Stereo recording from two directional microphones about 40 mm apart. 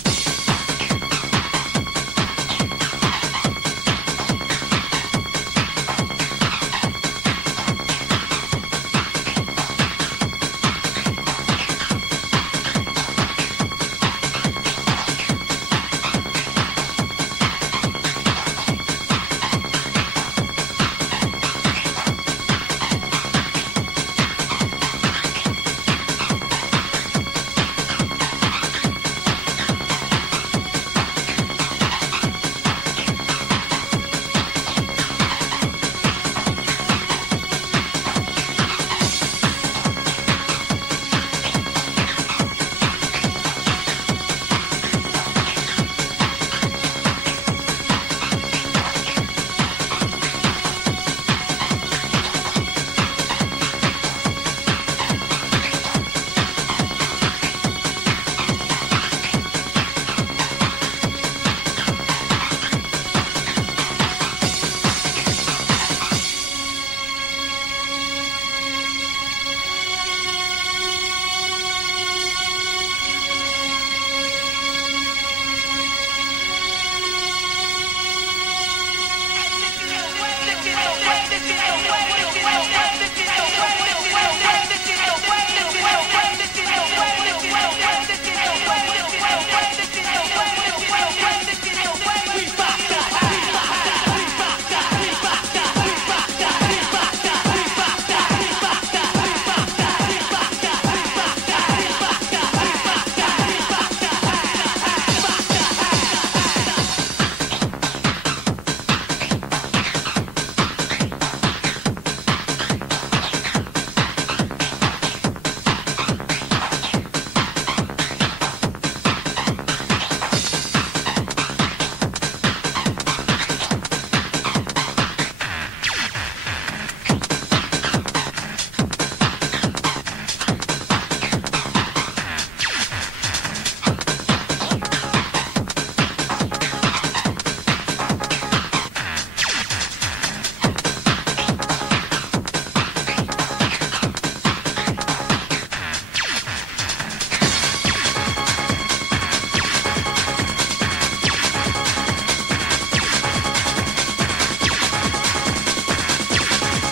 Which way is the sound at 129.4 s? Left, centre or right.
Right.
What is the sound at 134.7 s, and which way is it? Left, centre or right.
Music, right.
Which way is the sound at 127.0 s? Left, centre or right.
Right.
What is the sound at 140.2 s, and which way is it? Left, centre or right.
Music, right.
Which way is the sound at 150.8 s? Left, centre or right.
Right.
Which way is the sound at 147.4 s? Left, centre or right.
Right.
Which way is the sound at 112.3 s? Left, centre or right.
Right.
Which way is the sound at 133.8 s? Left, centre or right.
Right.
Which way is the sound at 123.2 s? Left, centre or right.
Right.